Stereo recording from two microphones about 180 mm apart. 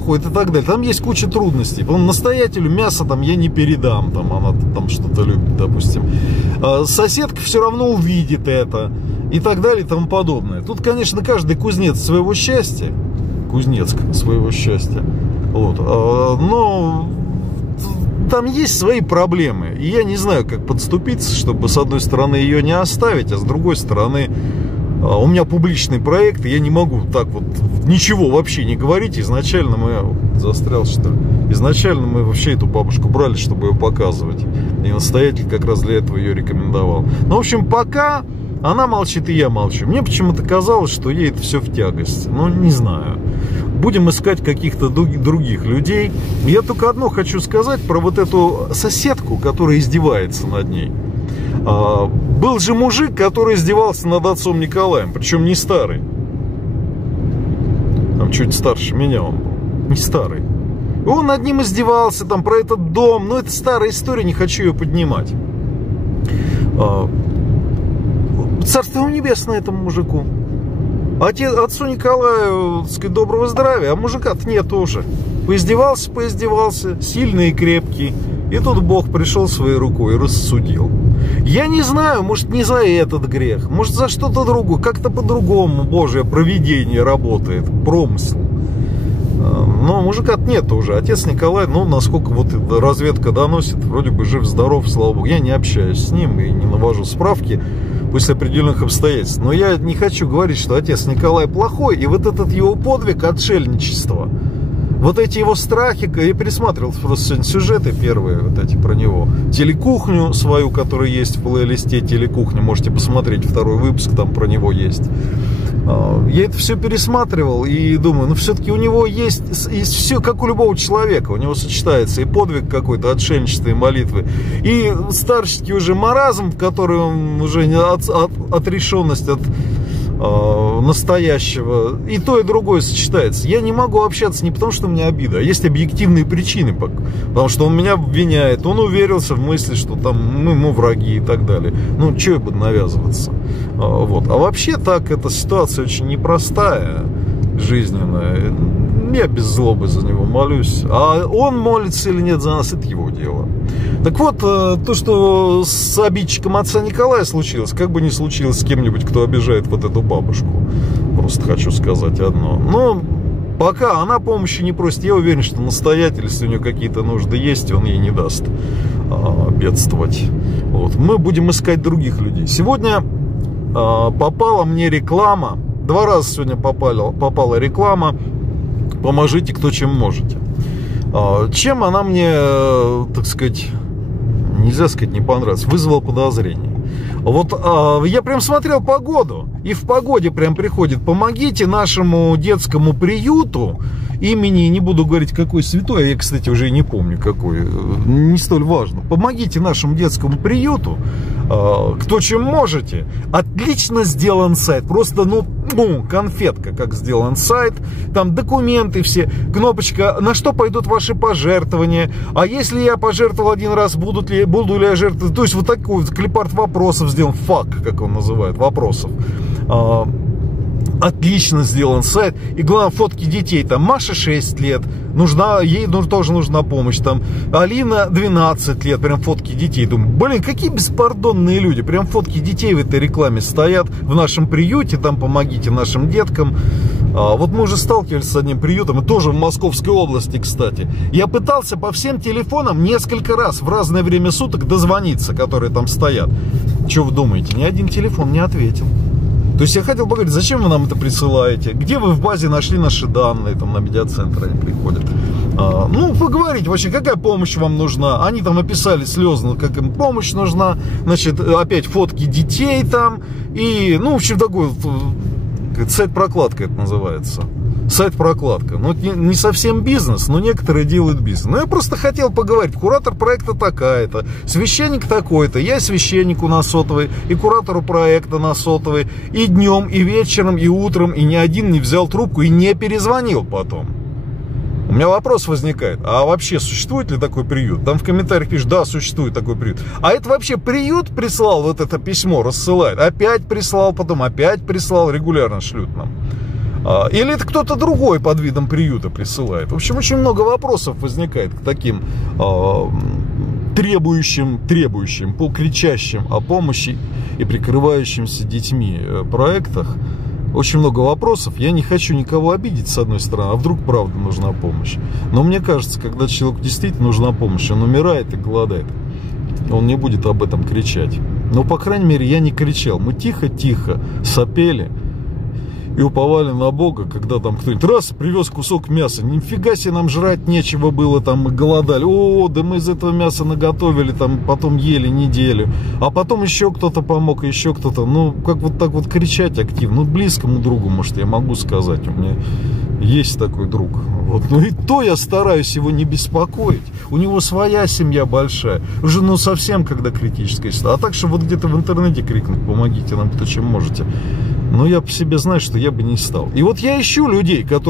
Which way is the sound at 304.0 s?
45° left (ahead or behind).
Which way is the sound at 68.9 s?
10° left (ahead or behind).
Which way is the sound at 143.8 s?
5° right (ahead or behind).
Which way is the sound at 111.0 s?
25° left (ahead or behind).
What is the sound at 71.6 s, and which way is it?
Speech, 5° left (ahead or behind).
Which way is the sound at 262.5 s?
5° right (ahead or behind).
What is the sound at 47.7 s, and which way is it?
Speech, 5° right (ahead or behind).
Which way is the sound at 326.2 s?
35° left (ahead or behind).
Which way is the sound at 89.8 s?
5° right (ahead or behind).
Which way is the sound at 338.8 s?
30° left (ahead or behind).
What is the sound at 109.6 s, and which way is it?
Speech, 25° left (ahead or behind).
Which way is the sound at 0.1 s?
35° left (ahead or behind).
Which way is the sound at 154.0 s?
Centre (ahead or behind).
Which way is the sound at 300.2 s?
25° left (ahead or behind).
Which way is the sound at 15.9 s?
40° left (ahead or behind).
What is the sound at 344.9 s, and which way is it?
Speech, 45° left (ahead or behind).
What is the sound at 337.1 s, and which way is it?
Speech, 30° left (ahead or behind).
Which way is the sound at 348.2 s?
30° left (ahead or behind).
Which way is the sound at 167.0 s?
5° right (ahead or behind).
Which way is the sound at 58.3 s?
5° left (ahead or behind).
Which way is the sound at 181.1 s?
Centre (ahead or behind).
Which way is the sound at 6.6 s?
40° left (ahead or behind).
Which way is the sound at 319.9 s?
40° left (ahead or behind).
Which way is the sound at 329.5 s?
40° left (ahead or behind).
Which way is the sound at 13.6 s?
35° left (ahead or behind).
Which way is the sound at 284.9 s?
Centre (ahead or behind).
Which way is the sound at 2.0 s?
40° left (ahead or behind).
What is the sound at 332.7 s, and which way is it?
Speech, 35° left (ahead or behind).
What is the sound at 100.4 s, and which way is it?
Speech, 25° left (ahead or behind).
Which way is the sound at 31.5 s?
10° right (ahead or behind).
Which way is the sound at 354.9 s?
45° left (ahead or behind).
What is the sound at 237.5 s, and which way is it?
Speech, 15° left (ahead or behind).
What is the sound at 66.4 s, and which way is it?
Vehicle, 10° right (ahead or behind).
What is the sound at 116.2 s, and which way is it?
Speech, 20° left (ahead or behind).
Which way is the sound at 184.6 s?
5° right (ahead or behind).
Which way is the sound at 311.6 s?
45° left (ahead or behind).